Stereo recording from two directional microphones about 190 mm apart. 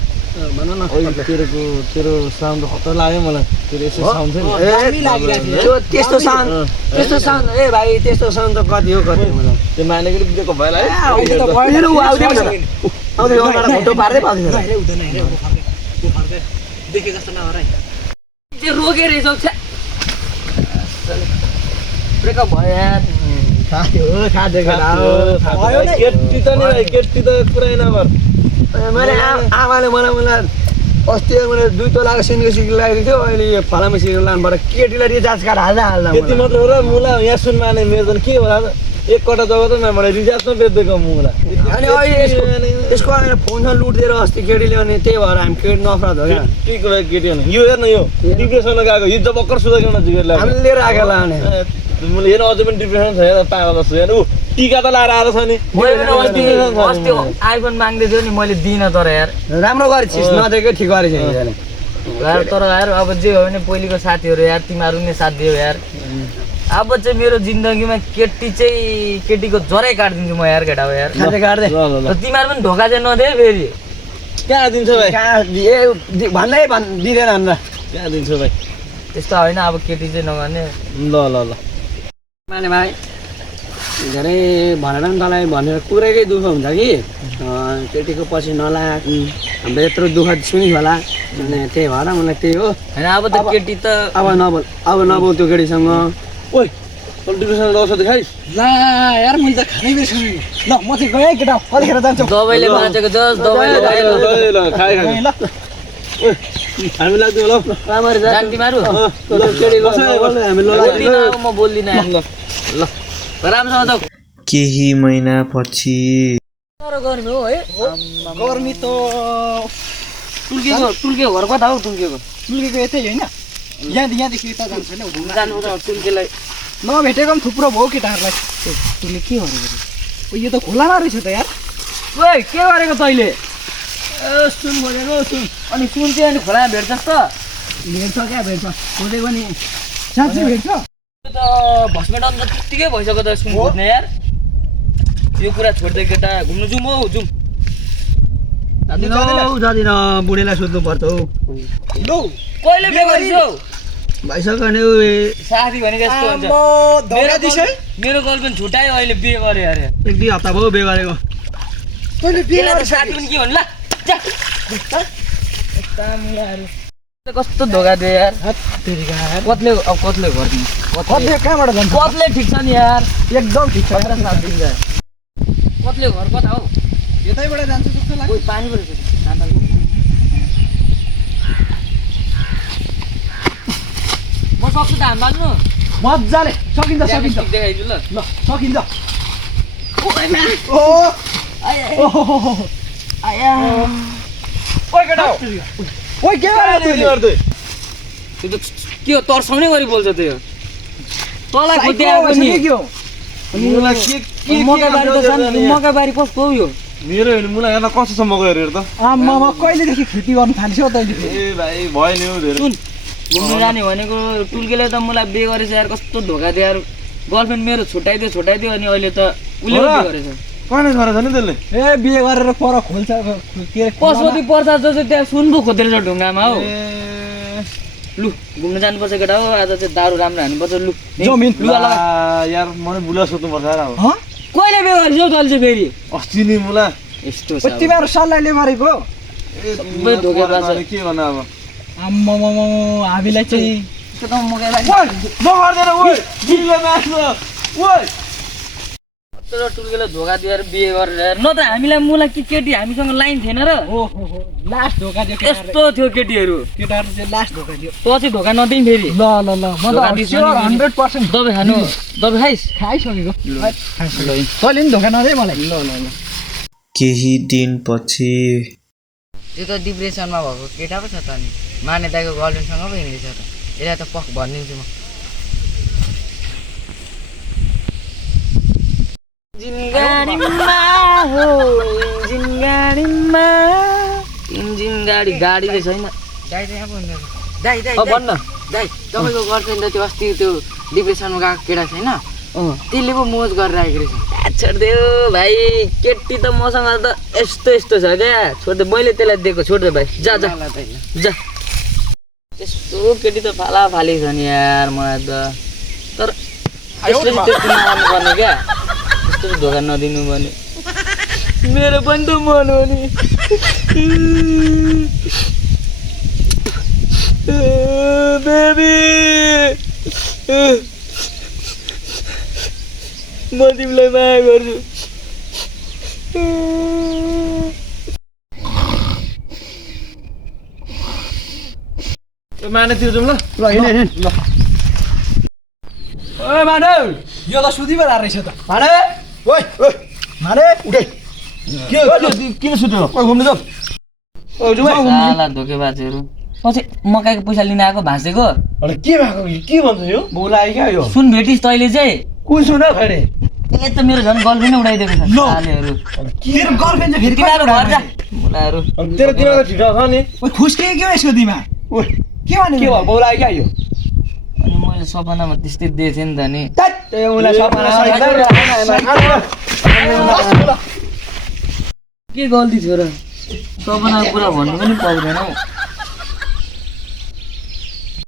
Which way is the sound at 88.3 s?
25° left (ahead or behind).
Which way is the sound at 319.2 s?
35° left (ahead or behind).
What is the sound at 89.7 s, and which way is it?
Speech, 20° left (ahead or behind).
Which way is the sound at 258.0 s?
40° left (ahead or behind).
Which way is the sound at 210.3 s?
30° left (ahead or behind).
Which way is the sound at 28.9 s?
25° left (ahead or behind).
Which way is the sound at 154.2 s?
15° left (ahead or behind).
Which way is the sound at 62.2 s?
15° left (ahead or behind).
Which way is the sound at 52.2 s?
35° left (ahead or behind).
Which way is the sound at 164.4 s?
25° left (ahead or behind).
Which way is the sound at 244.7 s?
Centre (ahead or behind).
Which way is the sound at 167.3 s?
15° left (ahead or behind).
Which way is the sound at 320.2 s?
35° left (ahead or behind).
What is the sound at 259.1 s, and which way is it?
Speech, 10° left (ahead or behind).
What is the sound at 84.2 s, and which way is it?
Speech, 25° left (ahead or behind).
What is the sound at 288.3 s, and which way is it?
Speech, 10° left (ahead or behind).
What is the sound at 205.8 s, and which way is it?
Speech, 35° left (ahead or behind).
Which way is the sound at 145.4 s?
35° left (ahead or behind).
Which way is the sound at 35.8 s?
20° left (ahead or behind).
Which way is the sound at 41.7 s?
30° left (ahead or behind).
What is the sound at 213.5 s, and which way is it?
Speech, 35° left (ahead or behind).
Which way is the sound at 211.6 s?
5° left (ahead or behind).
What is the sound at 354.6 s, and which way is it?
Music, centre (ahead or behind).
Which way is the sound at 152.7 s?
40° left (ahead or behind).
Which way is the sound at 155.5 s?
40° left (ahead or behind).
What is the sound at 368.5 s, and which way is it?
Music, centre (ahead or behind).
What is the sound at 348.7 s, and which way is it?
Speech, 40° left (ahead or behind).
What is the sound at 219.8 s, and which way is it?
Speech, 5° left (ahead or behind).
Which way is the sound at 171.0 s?
25° left (ahead or behind).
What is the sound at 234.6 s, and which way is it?
Speech, 40° left (ahead or behind).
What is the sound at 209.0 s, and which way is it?
Speech, 40° left (ahead or behind).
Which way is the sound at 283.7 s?
35° left (ahead or behind).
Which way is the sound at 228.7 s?
45° left (ahead or behind).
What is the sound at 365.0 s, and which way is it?
A man's voice, 15° left (ahead or behind).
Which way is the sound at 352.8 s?
45° left (ahead or behind).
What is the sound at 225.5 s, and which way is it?
Speech, 40° left (ahead or behind).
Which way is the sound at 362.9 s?
35° left (ahead or behind).